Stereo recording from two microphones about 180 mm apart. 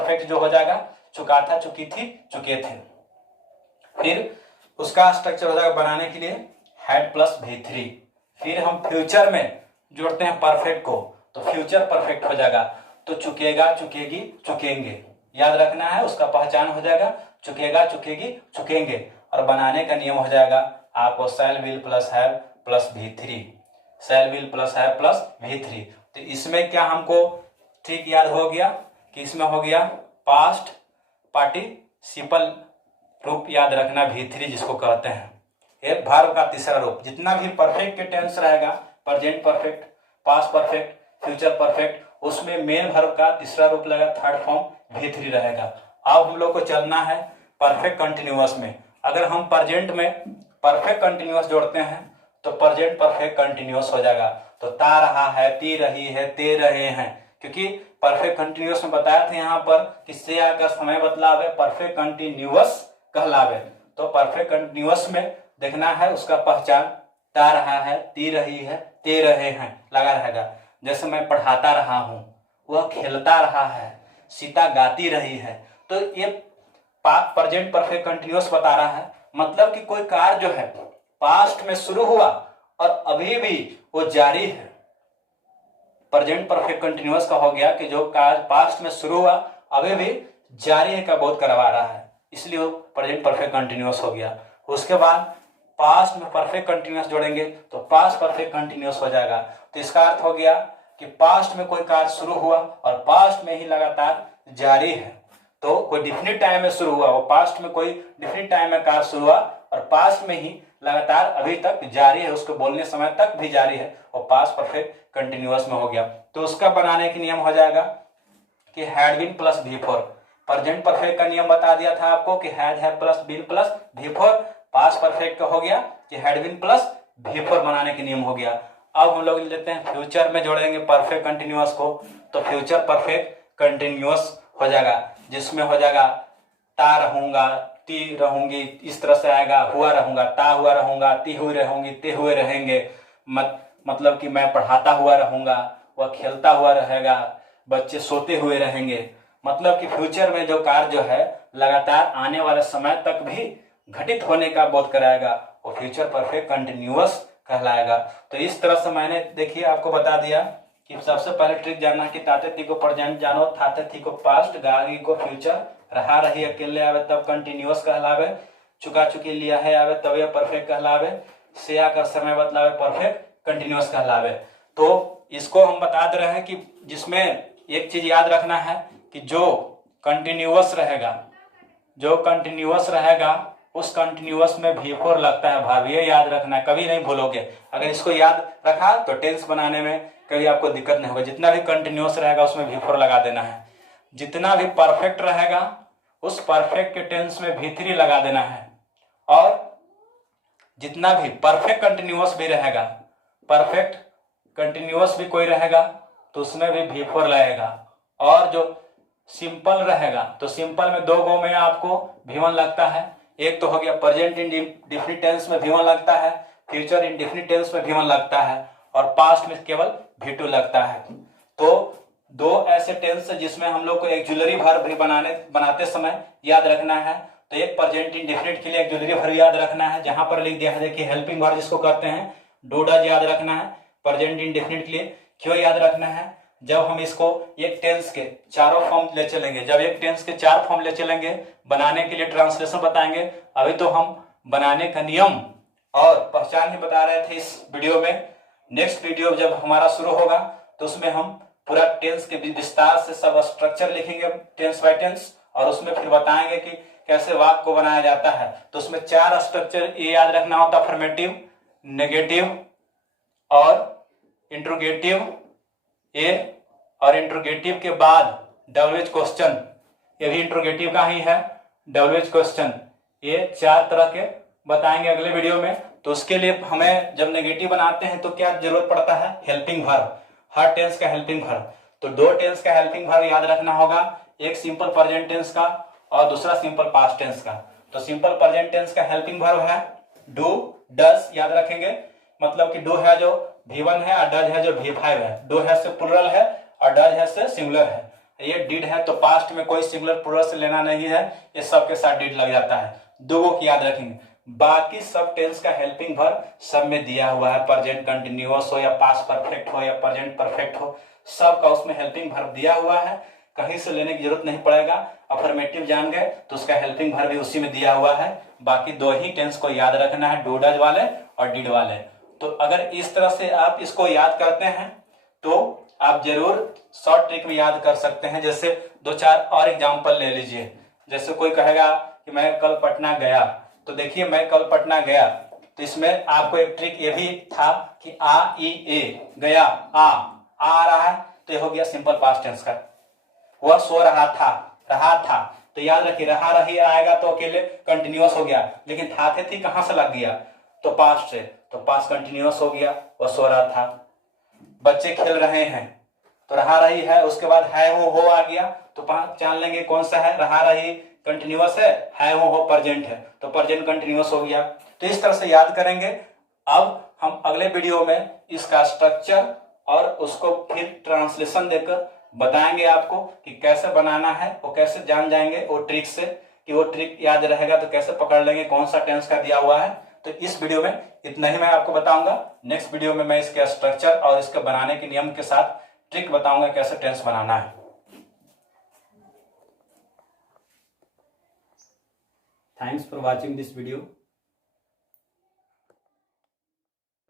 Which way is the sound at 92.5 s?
10° left (ahead or behind).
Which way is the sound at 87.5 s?
10° left (ahead or behind).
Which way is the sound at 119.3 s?
15° left (ahead or behind).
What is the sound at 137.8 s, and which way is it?
A man's voice, centre (ahead or behind).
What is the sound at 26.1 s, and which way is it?
A man's voice, 15° left (ahead or behind).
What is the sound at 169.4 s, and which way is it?
Speech, 55° left (ahead or behind).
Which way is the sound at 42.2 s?
55° left (ahead or behind).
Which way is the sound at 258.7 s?
20° left (ahead or behind).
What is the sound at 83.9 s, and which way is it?
Speech, 15° left (ahead or behind).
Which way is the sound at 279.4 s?
40° left (ahead or behind).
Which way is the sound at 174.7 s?
15° left (ahead or behind).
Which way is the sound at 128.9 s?
10° left (ahead or behind).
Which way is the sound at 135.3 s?
10° left (ahead or behind).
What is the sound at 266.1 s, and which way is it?
A man's voice, 5° left (ahead or behind).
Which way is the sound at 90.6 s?
15° left (ahead or behind).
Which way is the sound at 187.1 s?
Centre (ahead or behind).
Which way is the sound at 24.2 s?
25° left (ahead or behind).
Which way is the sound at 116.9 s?
15° left (ahead or behind).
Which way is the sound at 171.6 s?
55° left (ahead or behind).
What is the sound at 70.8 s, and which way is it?
Speech, 10° left (ahead or behind).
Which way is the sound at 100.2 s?
15° left (ahead or behind).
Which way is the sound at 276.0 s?
Centre (ahead or behind).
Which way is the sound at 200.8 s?
Centre (ahead or behind).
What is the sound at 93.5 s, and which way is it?
A man's voice, 10° left (ahead or behind).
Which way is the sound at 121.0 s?
60° left (ahead or behind).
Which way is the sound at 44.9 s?
55° left (ahead or behind).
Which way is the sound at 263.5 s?
Centre (ahead or behind).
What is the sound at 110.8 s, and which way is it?
A man's voice, 15° left (ahead or behind).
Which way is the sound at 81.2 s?
15° left (ahead or behind).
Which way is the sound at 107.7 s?
15° left (ahead or behind).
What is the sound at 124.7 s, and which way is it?
A man's voice, 15° left (ahead or behind).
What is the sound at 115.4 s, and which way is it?
A man's voice, 10° left (ahead or behind).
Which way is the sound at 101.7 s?
20° left (ahead or behind).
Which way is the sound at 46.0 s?
15° left (ahead or behind).